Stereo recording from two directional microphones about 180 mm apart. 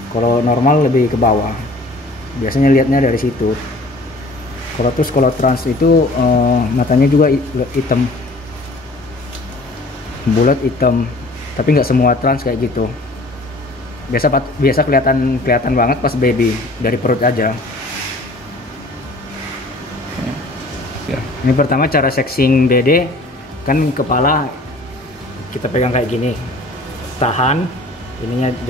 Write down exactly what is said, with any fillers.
Kalau normal lebih ke bawah. Biasanya lihatnya dari situ. Kalau terus kalau trans itu uh, matanya juga hitam, bulat hitam. Tapi nggak semua trans kayak gitu. Biasa biasa kelihatan kelihatan banget pas baby dari perut aja. Ya. Ini pertama cara sexing B D, kan kepala kita pegang kayak gini, tahan ininya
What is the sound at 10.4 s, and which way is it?
Speech, 50° left (ahead or behind).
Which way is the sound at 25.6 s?
40° left (ahead or behind).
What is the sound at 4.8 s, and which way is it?
Speech, 40° left (ahead or behind).